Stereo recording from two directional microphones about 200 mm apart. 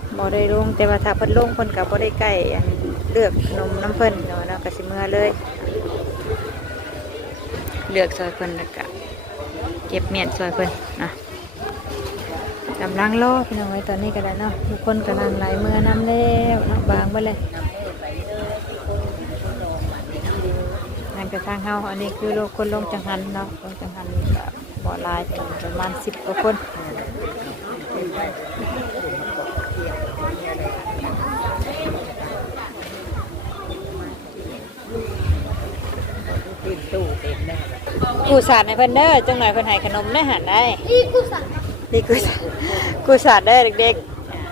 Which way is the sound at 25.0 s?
10° left (ahead or behind).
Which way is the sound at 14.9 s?
25° left (ahead or behind).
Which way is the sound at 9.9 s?
5° right (ahead or behind).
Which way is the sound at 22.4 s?
10° left (ahead or behind).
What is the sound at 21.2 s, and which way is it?
Speech, 5° left (ahead or behind).